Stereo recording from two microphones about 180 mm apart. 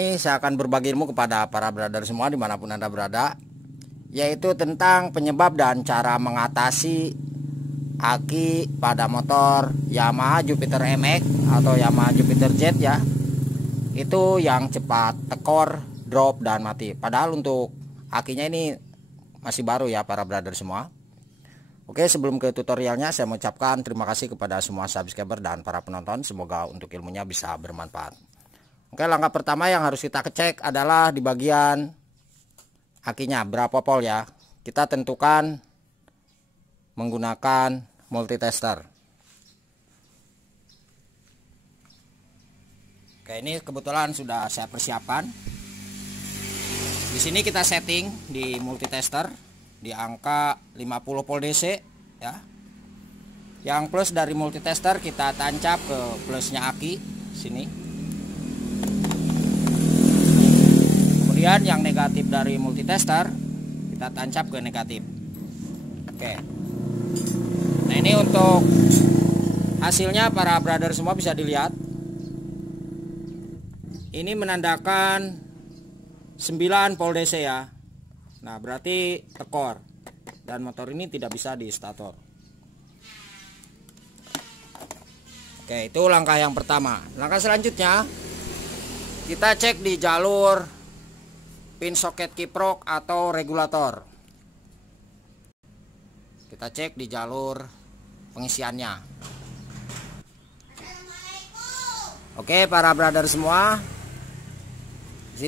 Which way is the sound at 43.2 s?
5° right (ahead or behind).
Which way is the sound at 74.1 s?
10° right (ahead or behind).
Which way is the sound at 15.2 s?
Centre (ahead or behind).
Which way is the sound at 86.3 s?
30° right (ahead or behind).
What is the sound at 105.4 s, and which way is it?
Speech, 10° left (ahead or behind).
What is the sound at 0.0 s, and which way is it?
Speech, 15° right (ahead or behind).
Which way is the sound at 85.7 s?
45° right (ahead or behind).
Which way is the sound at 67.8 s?
Centre (ahead or behind).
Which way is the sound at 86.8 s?
50° right (ahead or behind).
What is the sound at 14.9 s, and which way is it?
Speech, 15° right (ahead or behind).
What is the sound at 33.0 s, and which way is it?
Speech, centre (ahead or behind).